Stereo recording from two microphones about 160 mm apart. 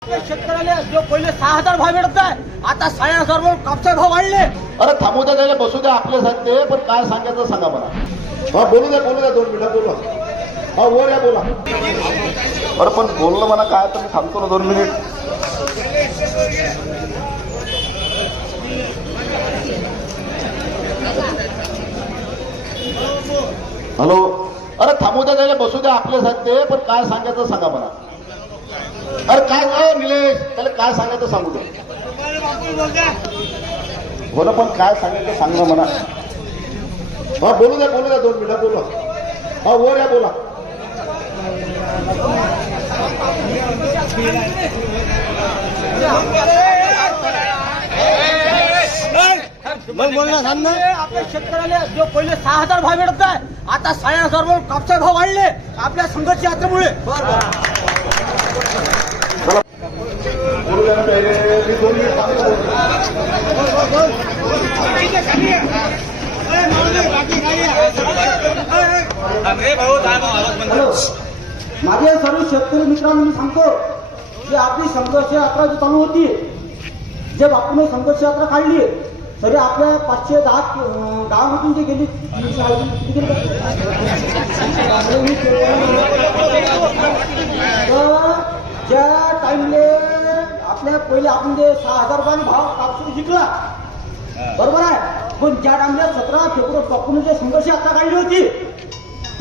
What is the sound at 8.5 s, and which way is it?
A man's voice, 35° left (ahead or behind).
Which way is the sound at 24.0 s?
35° right (ahead or behind).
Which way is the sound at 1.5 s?
5° right (ahead or behind).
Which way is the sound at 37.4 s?
40° left (ahead or behind).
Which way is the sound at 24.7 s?
35° right (ahead or behind).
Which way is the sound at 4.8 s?
35° right (ahead or behind).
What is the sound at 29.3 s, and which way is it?
A man's voice, 30° right (ahead or behind).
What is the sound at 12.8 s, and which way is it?
A man's voice, 5° right (ahead or behind).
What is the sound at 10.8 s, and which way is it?
A man's voice, 35° left (ahead or behind).